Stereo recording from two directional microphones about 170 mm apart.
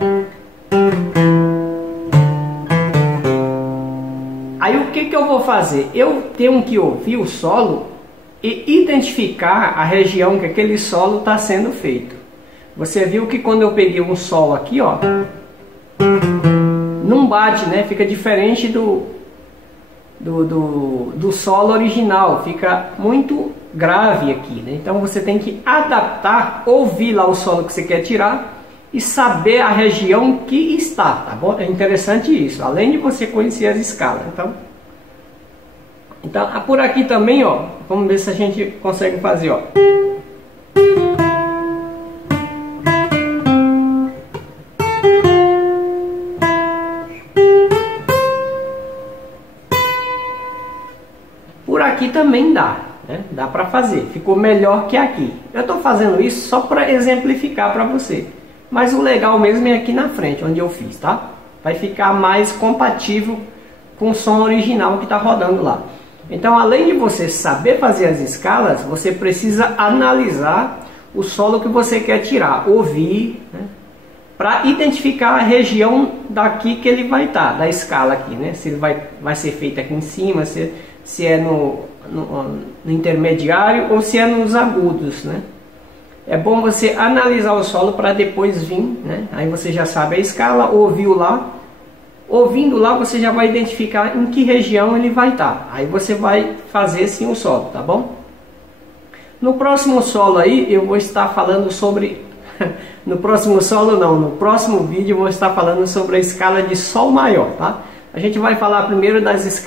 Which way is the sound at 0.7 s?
20° right (ahead or behind).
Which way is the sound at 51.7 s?
10° right (ahead or behind).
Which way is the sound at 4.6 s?
10° right (ahead or behind).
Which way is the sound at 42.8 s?
15° right (ahead or behind).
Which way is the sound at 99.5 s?
5° right (ahead or behind).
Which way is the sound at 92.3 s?
10° right (ahead or behind).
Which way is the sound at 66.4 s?
10° right (ahead or behind).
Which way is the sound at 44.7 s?
15° right (ahead or behind).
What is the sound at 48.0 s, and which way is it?
Music, 10° right (ahead or behind).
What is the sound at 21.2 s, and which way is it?
Speech, 10° right (ahead or behind).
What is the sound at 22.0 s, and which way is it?
A woman's voice, 10° right (ahead or behind).